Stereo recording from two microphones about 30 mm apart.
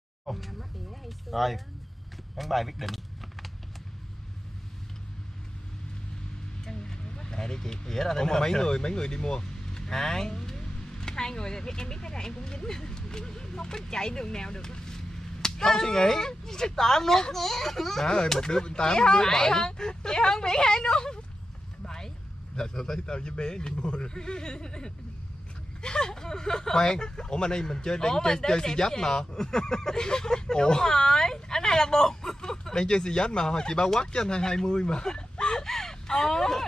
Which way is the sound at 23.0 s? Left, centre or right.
Left.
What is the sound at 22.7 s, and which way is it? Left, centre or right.
Speech, centre.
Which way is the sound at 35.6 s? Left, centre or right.
Centre.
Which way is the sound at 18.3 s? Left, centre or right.
Left.